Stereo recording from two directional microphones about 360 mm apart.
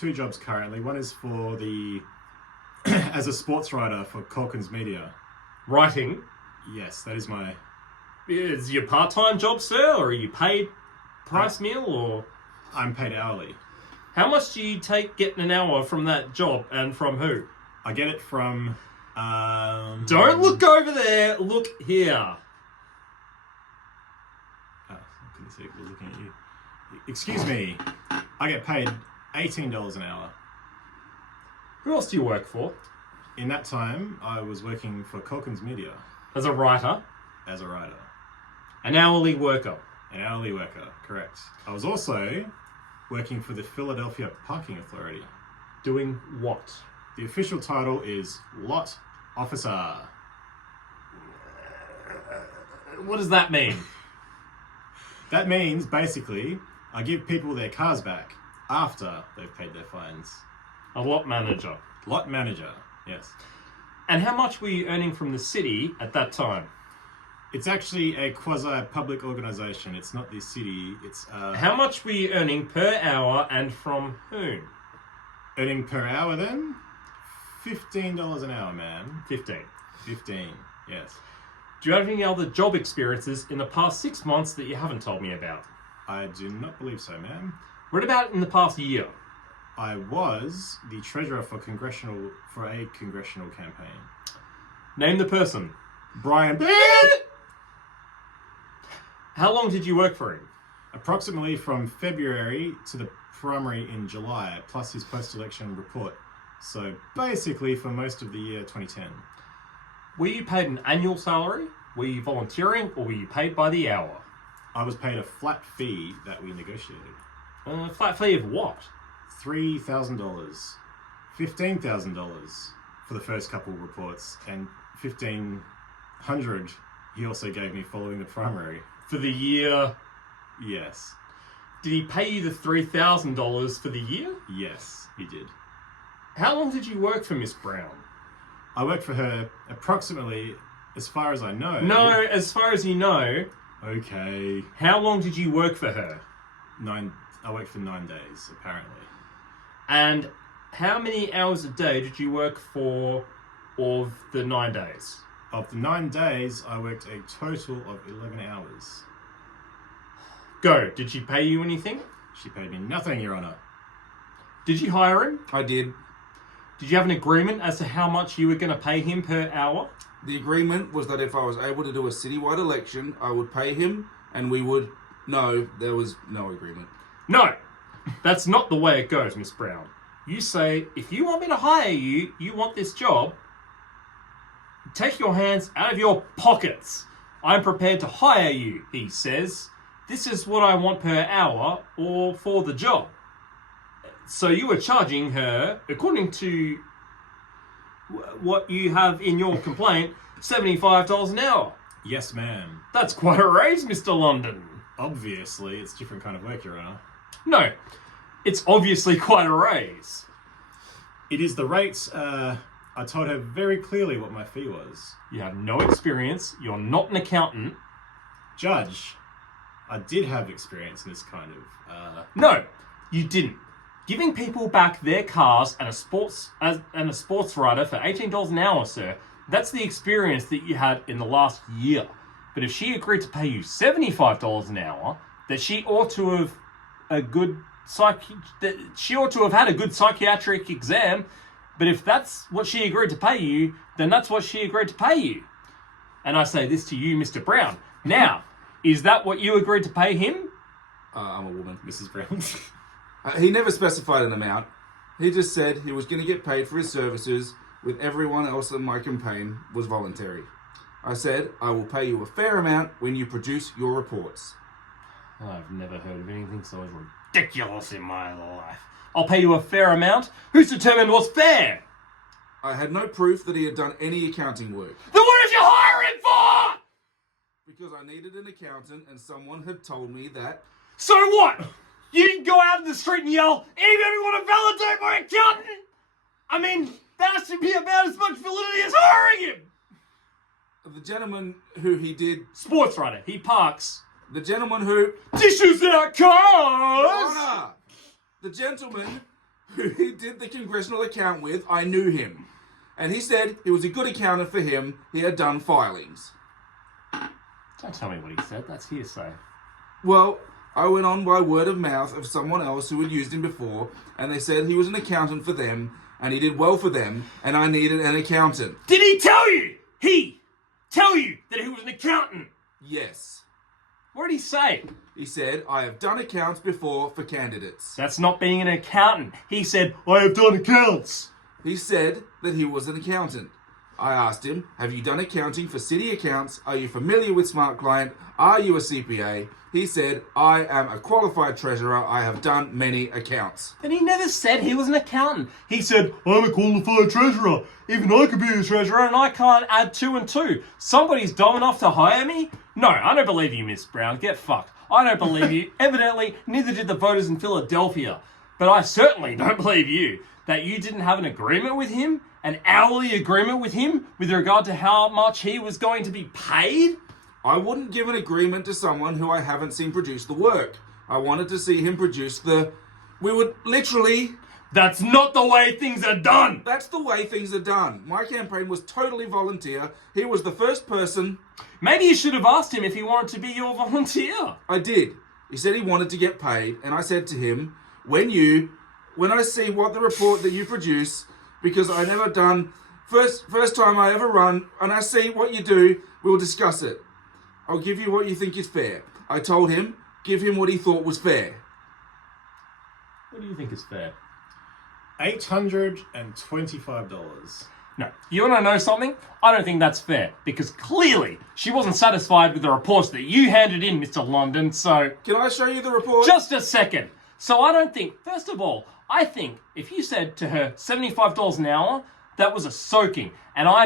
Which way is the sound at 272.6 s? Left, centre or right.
Centre.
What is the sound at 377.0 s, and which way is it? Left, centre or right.
Speech, centre.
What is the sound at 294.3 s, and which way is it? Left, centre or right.
Speech, centre.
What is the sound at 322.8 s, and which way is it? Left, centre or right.
Speech, centre.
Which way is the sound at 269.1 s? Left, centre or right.
Centre.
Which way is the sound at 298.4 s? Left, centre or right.
Centre.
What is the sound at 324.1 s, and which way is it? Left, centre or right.
A man's voice, centre.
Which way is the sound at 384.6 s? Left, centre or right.
Centre.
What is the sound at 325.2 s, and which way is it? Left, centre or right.
Speech, centre.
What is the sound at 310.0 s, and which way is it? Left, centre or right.
Speech, centre.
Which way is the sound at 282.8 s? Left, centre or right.
Centre.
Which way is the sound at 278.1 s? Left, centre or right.
Centre.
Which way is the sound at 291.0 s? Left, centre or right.
Centre.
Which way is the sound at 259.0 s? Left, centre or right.
Centre.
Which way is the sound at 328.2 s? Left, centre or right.
Centre.